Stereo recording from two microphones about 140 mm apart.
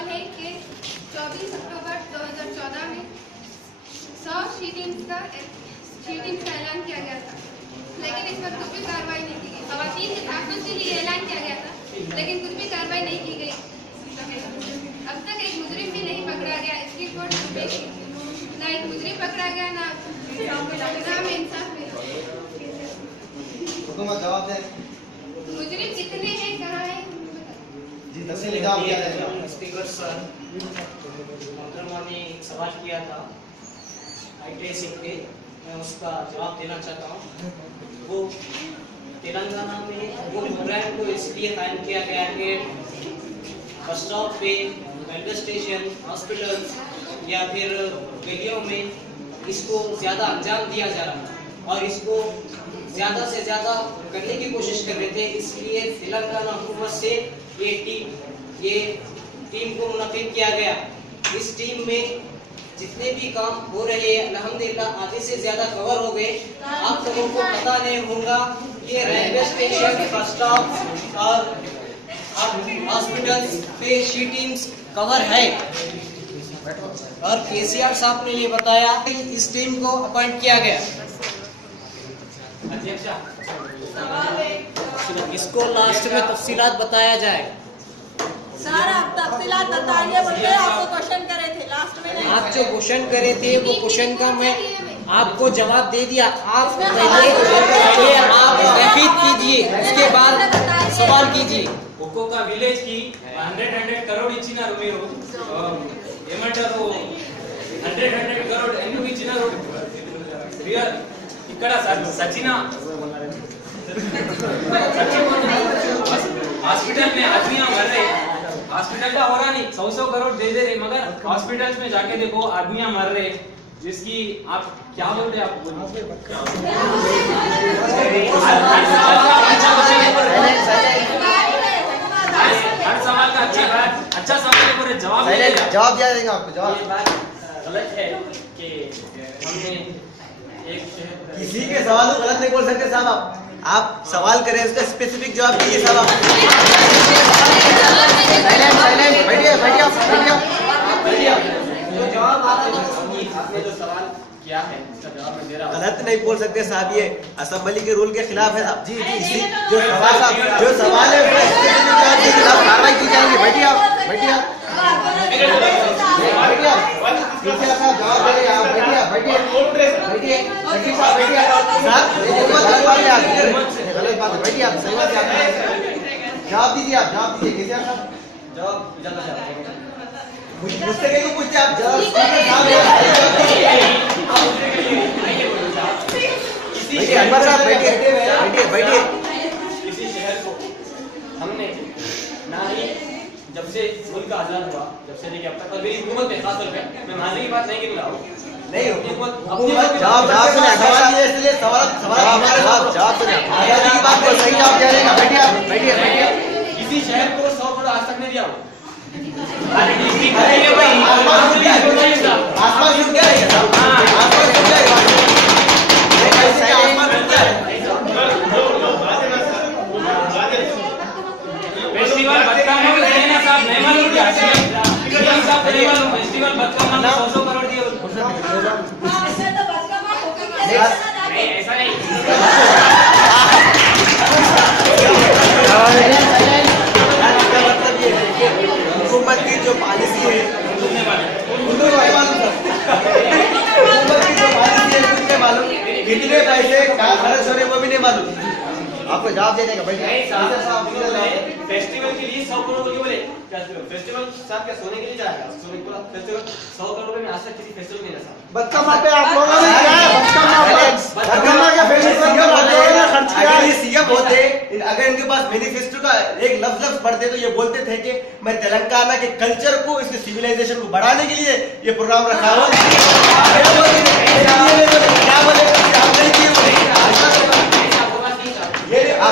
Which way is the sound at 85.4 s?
65° left (ahead or behind).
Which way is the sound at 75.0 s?
45° left (ahead or behind).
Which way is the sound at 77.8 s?
45° left (ahead or behind).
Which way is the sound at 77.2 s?
90° left.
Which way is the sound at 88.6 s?
30° right (ahead or behind).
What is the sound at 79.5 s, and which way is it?
A man's voice, 30° left (ahead or behind).